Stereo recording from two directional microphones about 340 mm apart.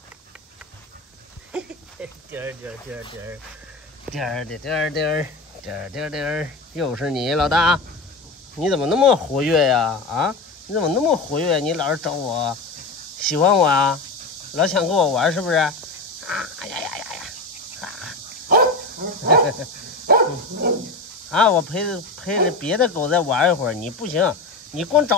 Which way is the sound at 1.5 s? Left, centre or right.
Centre.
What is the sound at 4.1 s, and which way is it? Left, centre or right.
Speech, centre.